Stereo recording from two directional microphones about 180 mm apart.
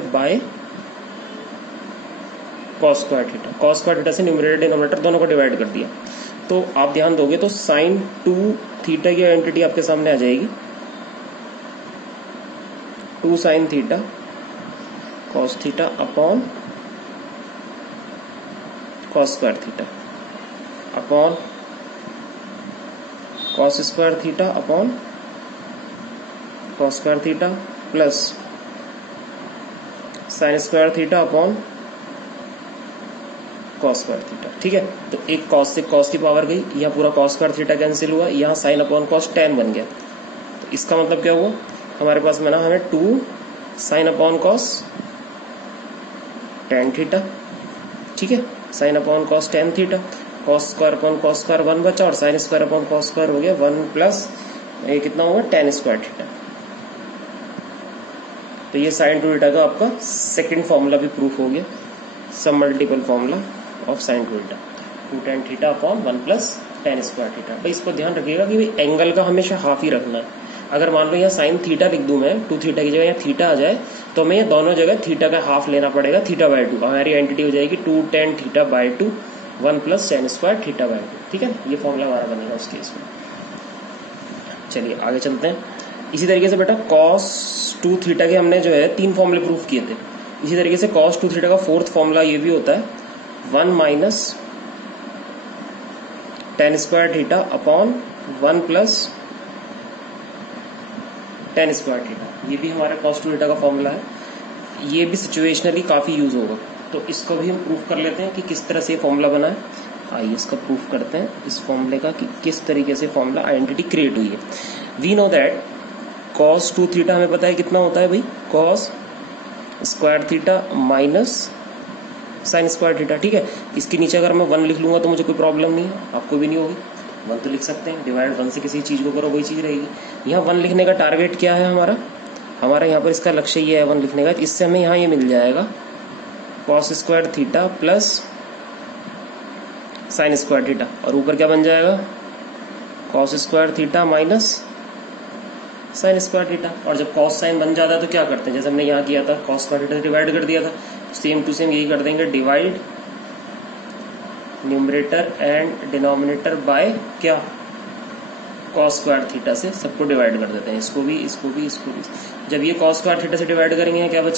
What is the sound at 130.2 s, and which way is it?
Speech, 60° right (ahead or behind).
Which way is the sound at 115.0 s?
65° right (ahead or behind).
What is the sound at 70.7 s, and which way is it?
A man's voice, 50° right (ahead or behind).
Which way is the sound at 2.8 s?
45° right (ahead or behind).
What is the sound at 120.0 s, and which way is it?
Speech, 65° right (ahead or behind).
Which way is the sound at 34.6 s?
55° right (ahead or behind).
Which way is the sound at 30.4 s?
60° right (ahead or behind).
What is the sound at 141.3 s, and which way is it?
Speech, 70° right (ahead or behind).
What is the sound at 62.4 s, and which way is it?
Speech, 55° right (ahead or behind).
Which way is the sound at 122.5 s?
65° right (ahead or behind).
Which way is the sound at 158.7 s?
60° right (ahead or behind).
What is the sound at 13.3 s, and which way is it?
Speech, 55° right (ahead or behind).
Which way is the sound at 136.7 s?
70° right (ahead or behind).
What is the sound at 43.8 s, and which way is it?
A man's voice, 55° right (ahead or behind).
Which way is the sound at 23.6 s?
60° right (ahead or behind).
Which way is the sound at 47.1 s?
55° right (ahead or behind).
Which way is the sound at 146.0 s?
65° right (ahead or behind).